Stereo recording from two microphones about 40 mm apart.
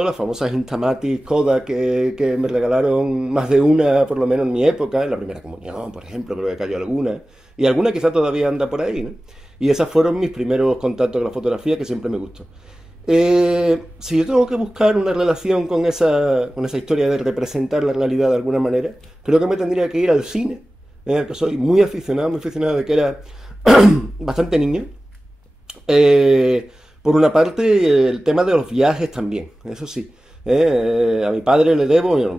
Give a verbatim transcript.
Las famosas Instamatic Kodak que, que me regalaron más de una, por lo menos en mi época, en la primera comunión, por ejemplo, creo que cayó alguna, y alguna quizá todavía anda por ahí, ¿no? Y esas fueron mis primeros contactos con la fotografía, que siempre me gustó. Eh, si yo tengo que buscar una relación con esa, con esa historia de representar la realidad de alguna manera, creo que me tendría que ir al cine, en el que soy muy aficionado, muy aficionado de que era bastante niño. Eh... Por una parte, el tema de los viajes también, eso sí. Eh, a mi padre le debo,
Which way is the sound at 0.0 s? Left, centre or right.
Centre.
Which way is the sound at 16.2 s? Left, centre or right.
Centre.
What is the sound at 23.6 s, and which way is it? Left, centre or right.
Speech, centre.